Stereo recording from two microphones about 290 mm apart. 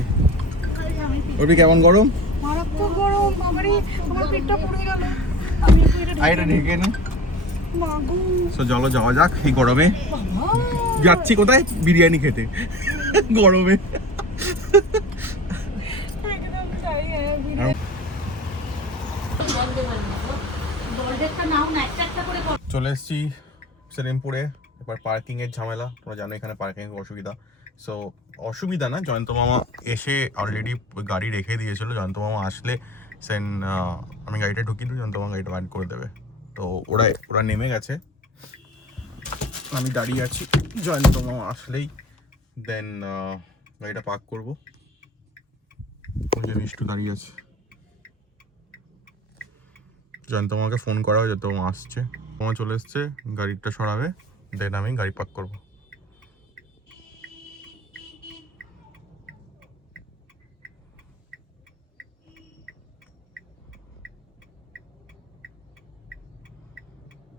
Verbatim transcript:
ওটি কেমন গরম? মারাত্মক গরম, বাবারে আমার পেটটা পুড়ে গেল। আমি এটা ঢেকে নি মাগো। সো চলো যাওয়া যাক এই গরমে। যাচ্ছি কোথায়? বিরিয়ানি খেতে গরমে। চলে এসছি সেলিমপুরে। এবার পার্কিং এর ঝামেলা, তোমরা জানো এখানে পার্কিং এর অসুবিধা। সো অসুবিধা না, জয়ন্ত মামা এসে অলরেডি গাড়ি রেখে দিয়েছিল। জয়ন্ত মামা আসলে সেন আমি গাড়িটা ঢুকিয়ে দিই, জয়ন্ত মামা গাড়িটা ব্যান্ড করে দেবে। তো ওরা ওরা নেমে গেছে, আমি দাঁড়িয়ে আছি। জয়ন্ত মামা আসলেই দেন গাড়িটা পার্ক করবো। মিষ্টু দাঁড়িয়ে আছে, জয়ন্ত মামাকে ফোন করা হয়, জয়ন্ত মামা আসছে। মামা চলে এসছে, গাড়িটা সরাবে, দেন আমি গাড়ি পার্ক করবো।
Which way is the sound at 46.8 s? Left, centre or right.
Centre.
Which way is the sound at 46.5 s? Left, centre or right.
Centre.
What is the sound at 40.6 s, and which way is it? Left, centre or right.
Speech, centre.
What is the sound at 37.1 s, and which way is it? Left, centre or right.
Speech, left.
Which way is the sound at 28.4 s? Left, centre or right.
Centre.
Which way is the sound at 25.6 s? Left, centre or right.
Centre.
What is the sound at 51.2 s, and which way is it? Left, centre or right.
Speech, centre.